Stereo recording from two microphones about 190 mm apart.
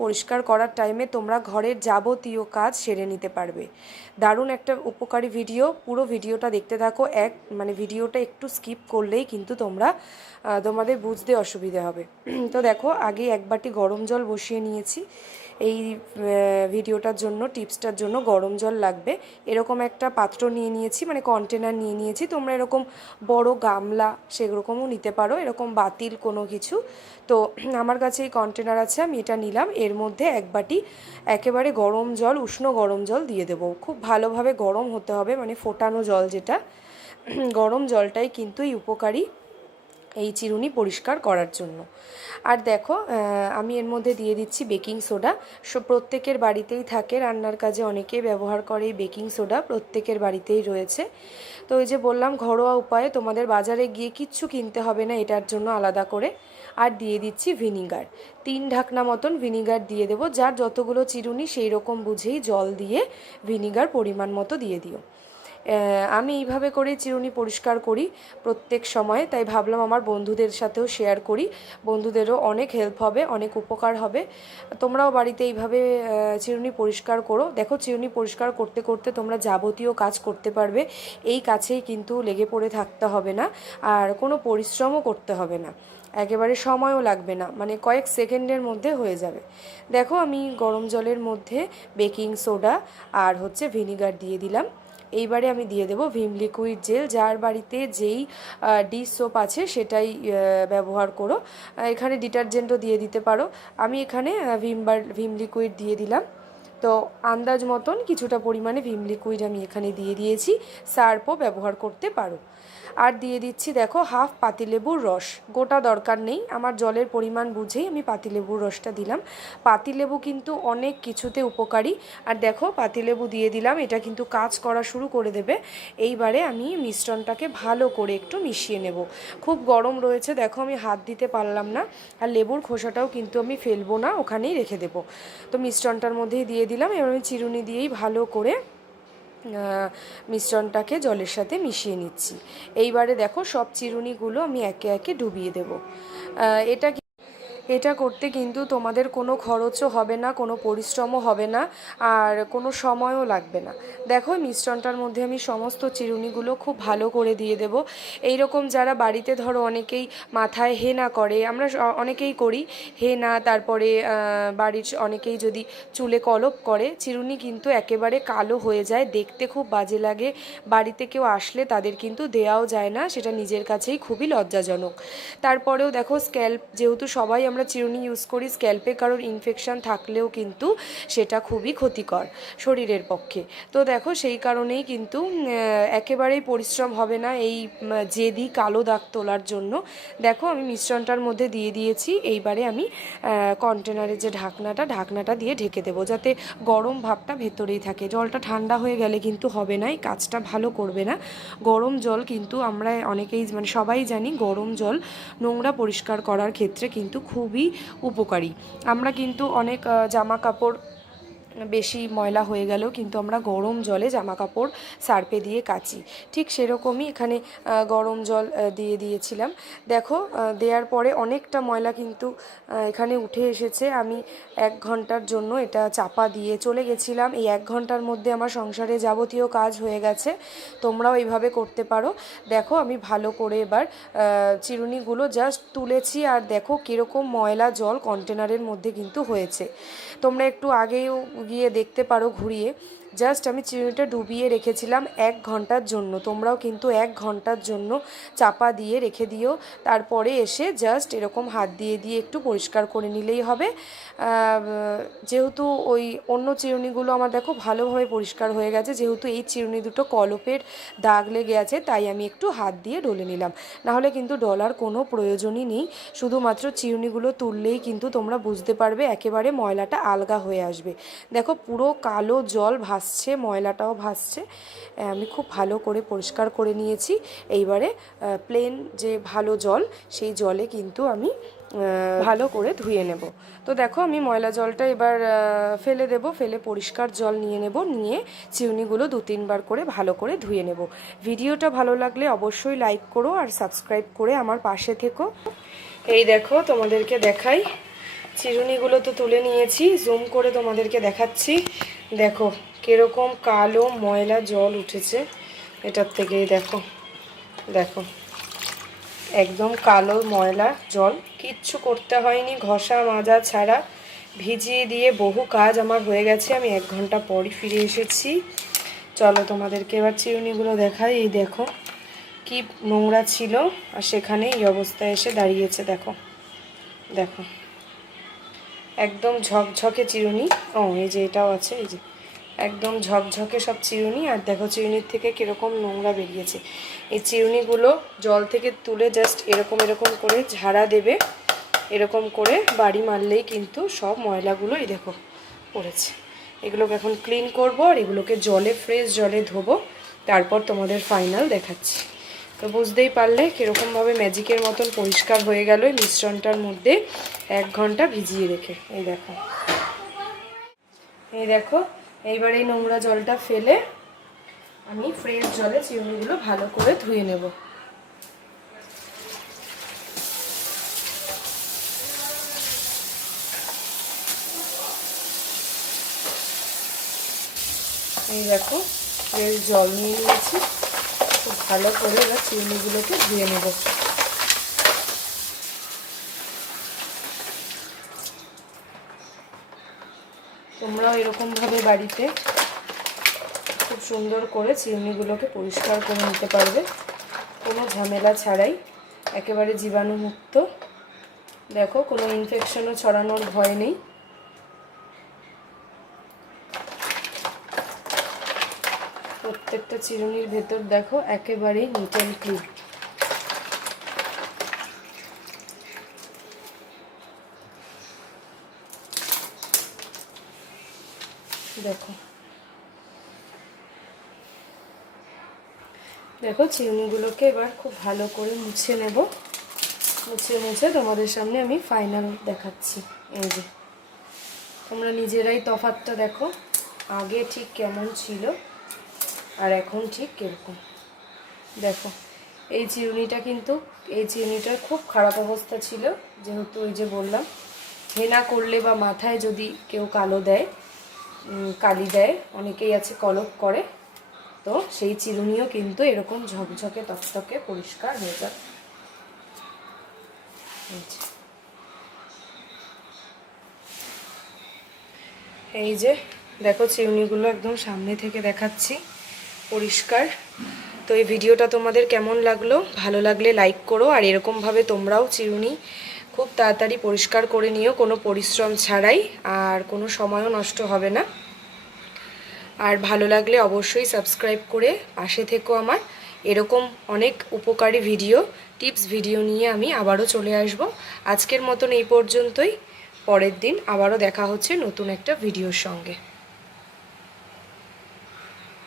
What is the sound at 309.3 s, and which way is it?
Speech, centre (ahead or behind).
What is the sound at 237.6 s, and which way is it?
Speech, centre (ahead or behind).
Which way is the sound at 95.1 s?
Centre (ahead or behind).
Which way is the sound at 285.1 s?
5° right (ahead or behind).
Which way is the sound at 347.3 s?
Centre (ahead or behind).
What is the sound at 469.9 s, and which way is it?
A woman's voice, 5° left (ahead or behind).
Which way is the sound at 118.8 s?
Centre (ahead or behind).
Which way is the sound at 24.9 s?
Centre (ahead or behind).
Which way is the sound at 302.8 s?
Centre (ahead or behind).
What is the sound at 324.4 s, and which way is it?
Speech, 10° left (ahead or behind).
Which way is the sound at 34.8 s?
10° left (ahead or behind).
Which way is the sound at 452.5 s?
30° left (ahead or behind).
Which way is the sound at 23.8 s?
Centre (ahead or behind).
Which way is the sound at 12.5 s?
5° right (ahead or behind).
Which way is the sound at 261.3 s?
Centre (ahead or behind).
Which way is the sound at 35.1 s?
Centre (ahead or behind).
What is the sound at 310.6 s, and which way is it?
A woman's voice, 5° right (ahead or behind).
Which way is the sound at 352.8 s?
Centre (ahead or behind).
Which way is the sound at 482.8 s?
Centre (ahead or behind).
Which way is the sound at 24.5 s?
15° left (ahead or behind).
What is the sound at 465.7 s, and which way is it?
A woman's voice, centre (ahead or behind).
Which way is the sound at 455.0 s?
35° left (ahead or behind).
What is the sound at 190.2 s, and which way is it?
A woman's voice, centre (ahead or behind).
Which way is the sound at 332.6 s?
10° right (ahead or behind).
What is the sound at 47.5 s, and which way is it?
A woman's voice, centre (ahead or behind).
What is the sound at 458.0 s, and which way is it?
Speech, 25° left (ahead or behind).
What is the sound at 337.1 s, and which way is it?
A woman's voice, centre (ahead or behind).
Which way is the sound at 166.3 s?
Centre (ahead or behind).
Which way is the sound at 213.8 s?
Centre (ahead or behind).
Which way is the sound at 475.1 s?
Centre (ahead or behind).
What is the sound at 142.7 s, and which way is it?
A woman's voice, centre (ahead or behind).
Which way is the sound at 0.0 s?
Centre (ahead or behind).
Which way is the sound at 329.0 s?
10° right (ahead or behind).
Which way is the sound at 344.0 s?
5° right (ahead or behind).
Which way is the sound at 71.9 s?
5° left (ahead or behind).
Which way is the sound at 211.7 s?
Centre (ahead or behind).